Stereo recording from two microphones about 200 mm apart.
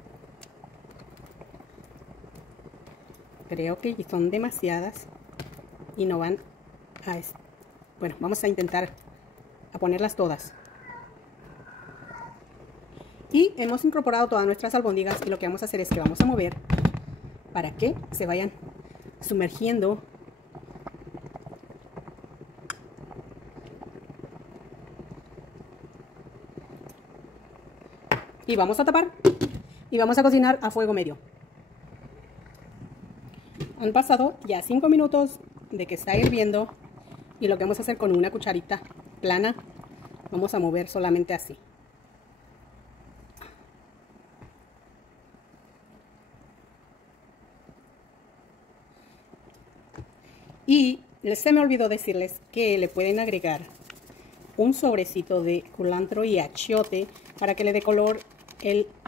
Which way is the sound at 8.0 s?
30° left (ahead or behind).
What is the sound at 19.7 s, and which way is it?
A woman's voice, 30° left (ahead or behind).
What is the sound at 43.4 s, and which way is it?
Vehicle, 30° left (ahead or behind).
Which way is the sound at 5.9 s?
35° left (ahead or behind).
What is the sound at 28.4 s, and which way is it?
A woman's voice, 25° left (ahead or behind).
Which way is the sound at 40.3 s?
30° left (ahead or behind).